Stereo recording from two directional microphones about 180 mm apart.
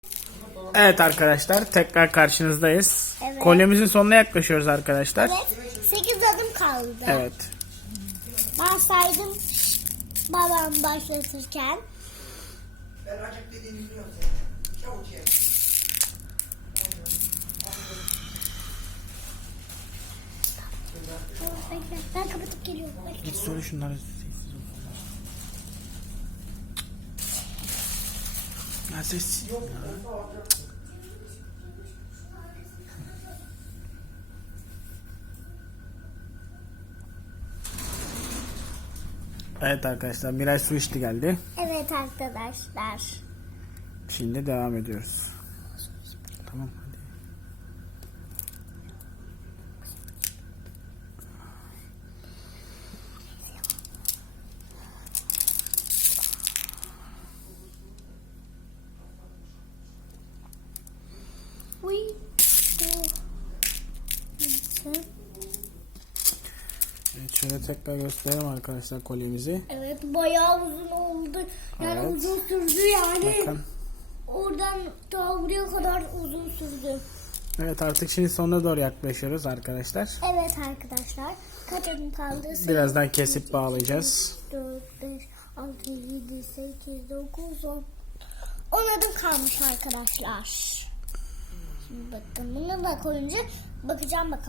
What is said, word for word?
Evet arkadaşlar, tekrar karşınızdayız. Evet. Kolyemizin sonuna yaklaşıyoruz arkadaşlar. Evet, sekiz adım kaldı. Evet. Ben saydım babam başlatırken. Ben kapatıp geliyorum. Git söyle şunları. Ya sessiz. Evet arkadaşlar, Miray su içti geldi. Evet arkadaşlar. Şimdi devam ediyoruz. Tamam hadi. Evet, şöyle tekrar göstereyim arkadaşlar kolyemizi. Evet, bayağı uzun oldu. Yani evet, uzun sürdü yani. Bakın. Oradan ta buraya kadar uzun sürdü. Evet, artık şimdi sonuna doğru yaklaşıyoruz arkadaşlar. Evet arkadaşlar. Kaç adım kaldı? Birazdan kesip bağlayacağız. dört, beş, altı, yedi, sekiz, dokuz, on. on adım kalmış arkadaşlar. Şimdi bakın, bunu da koyunca bakacağım bakalım.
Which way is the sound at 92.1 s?
25° right (ahead or behind).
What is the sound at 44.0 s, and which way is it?
Speech, 15° left (ahead or behind).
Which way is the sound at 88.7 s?
40° right (ahead or behind).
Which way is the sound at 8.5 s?
25° right (ahead or behind).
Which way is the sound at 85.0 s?
15° right (ahead or behind).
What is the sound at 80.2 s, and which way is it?
A child's voice, 20° right (ahead or behind).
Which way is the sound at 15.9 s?
35° left (ahead or behind).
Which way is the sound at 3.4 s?
10° left (ahead or behind).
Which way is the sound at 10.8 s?
30° right (ahead or behind).